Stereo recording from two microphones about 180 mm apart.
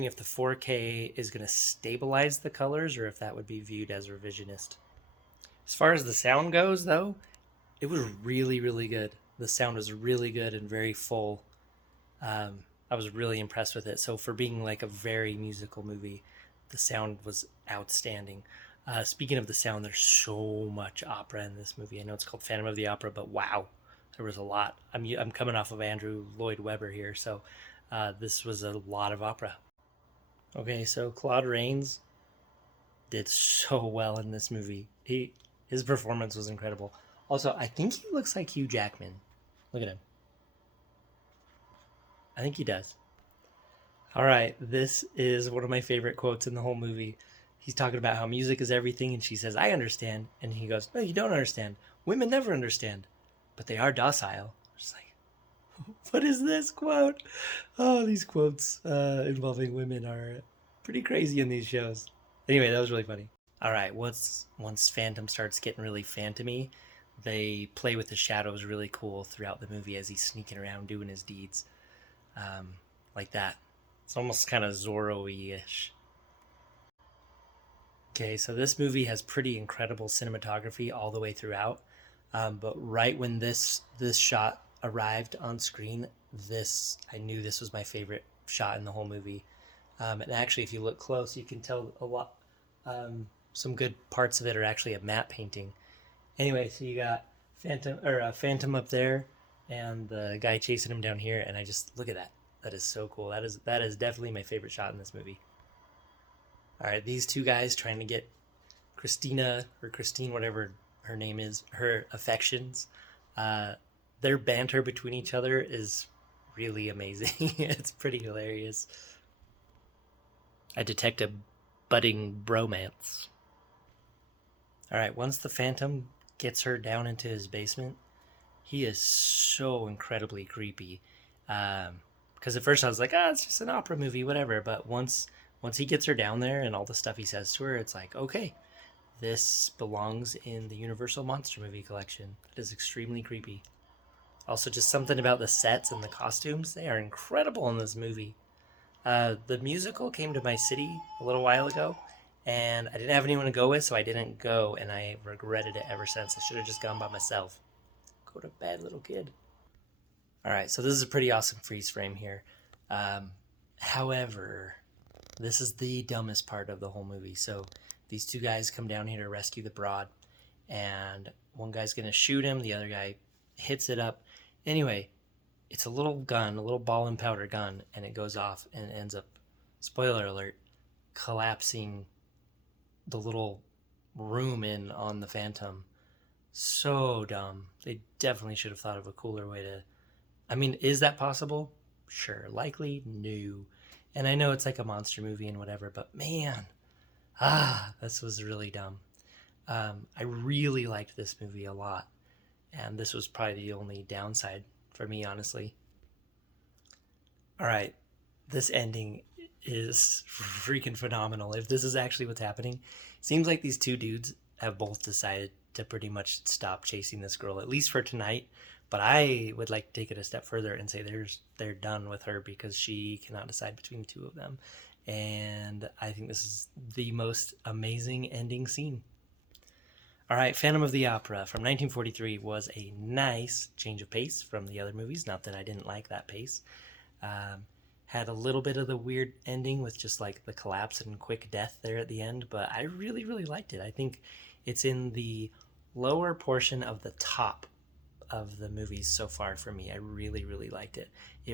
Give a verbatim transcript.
if the four K is going to stabilize the colors or if that would be viewed as revisionist. As far as the sound goes, though, it was really, really good. The sound was really good and very full. Um, I was really impressed with it. So for being like a very musical movie, the sound was outstanding. Uh, speaking of the sound, there's so much opera in this movie. I know it's called Phantom of the Opera, but wow, there was a lot. I'm I'm coming off of Andrew Lloyd Webber here, so uh, this was a lot of opera. Okay, so Claude Rains did so well in this movie. He his performance was incredible. Also, I think he looks like Hugh Jackman. Look at him. I think he does. All right, this is one of my favorite quotes in the whole movie. He's talking about how music is everything, and she says, I understand. And he goes, no, you don't understand. Women never understand, but they are docile. Just like, what is this quote? Oh, these quotes uh, involving women are pretty crazy in these shows. Anyway, that was really funny. All right, once, once Phantom starts getting really phantom-y, they play with the shadows really cool throughout the movie as he's sneaking around doing his deeds. Um, like that. It's almost kind of Zorro-y-ish. Okay, so this movie has pretty incredible cinematography all the way throughout. Um, but right when this this shot arrived on screen, this I knew this was my favorite shot in the whole movie. Um, and actually, if you look close, you can tell a lot. Um, some good parts of it are actually a matte painting. Anyway, so you got Phantom or uh, Phantom up there, and the guy chasing him down here. And I just look at that. That is so cool. That is that is definitely my favorite shot in this movie. All right, these two guys trying to get Christina or Christine, whatever her name is, her affections. Uh, their banter between each other is really amazing. It's pretty hilarious. I detect a budding bromance. All right, once the Phantom gets her down into his basement, he is so incredibly creepy. Um, because at first I was like, ah, it's just an opera movie, whatever. But once... Once he gets her down there and all the stuff he says to her, it's like, okay, this belongs in the Universal Monster Movie collection. It is extremely creepy. Also, just something about the sets and the costumes. They are incredible in this movie. Uh, the musical came to my city a little while ago, and I didn't have anyone to go with, so I didn't go, and I regretted it ever since. I should have just gone by myself. Go to bed, little kid. All right, so this is a pretty awesome freeze frame here. Um, however... This is the dumbest part of the whole movie. So these two guys come down here to rescue the broad, and one guy's going to shoot him. The other guy hits it up. Anyway, it's a little gun, a little ball and powder gun, and it goes off and ends up, spoiler alert, collapsing the little room in on the Phantom. So dumb. They definitely should have thought of a cooler way to... I mean, is that possible? Sure. Likely? No. And I know it's like a monster movie and whatever, but man, ah, this was really dumb. Um, I really liked this movie a lot, and this was probably the only downside for me, honestly. All right, this ending is freaking phenomenal. If this is actually what's happening, it seems like these two dudes have both decided to pretty much stop chasing this girl, at least for tonight. But I would like to take it a step further and say there's they're done with her because she cannot decide between the two of them. And I think this is the most amazing ending scene. All right, Phantom of the Opera from nineteen forty-three was a nice change of pace from the other movies. Not that I didn't like that pace. Um, had a little bit of the weird ending with just like the collapse and quick death there at the end. But I really, really liked it. I think it's in the lower portion of the top of the movies so far for me. I really, really liked it. It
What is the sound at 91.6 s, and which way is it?
Speech, 20° right (ahead or behind).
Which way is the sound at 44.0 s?
15° right (ahead or behind).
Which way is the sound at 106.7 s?
20° right (ahead or behind).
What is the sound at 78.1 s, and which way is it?
Speech, 15° right (ahead or behind).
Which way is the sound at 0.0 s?
10° right (ahead or behind).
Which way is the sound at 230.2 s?
10° right (ahead or behind).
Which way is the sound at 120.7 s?
10° right (ahead or behind).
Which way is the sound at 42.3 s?
10° right (ahead or behind).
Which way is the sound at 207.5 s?
10° right (ahead or behind).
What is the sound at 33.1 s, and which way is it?
Speech, 10° right (ahead or behind).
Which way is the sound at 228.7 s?
10° right (ahead or behind).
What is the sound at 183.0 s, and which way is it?
Speech, 15° right (ahead or behind).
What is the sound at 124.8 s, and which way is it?
Speech, 10° right (ahead or behind).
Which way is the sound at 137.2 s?
10° right (ahead or behind).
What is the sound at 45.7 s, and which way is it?
Speech, 15° right (ahead or behind).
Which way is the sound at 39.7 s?
25° right (ahead or behind).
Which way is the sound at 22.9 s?
10° right (ahead or behind).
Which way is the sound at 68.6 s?
10° right (ahead or behind).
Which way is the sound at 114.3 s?
10° right (ahead or behind).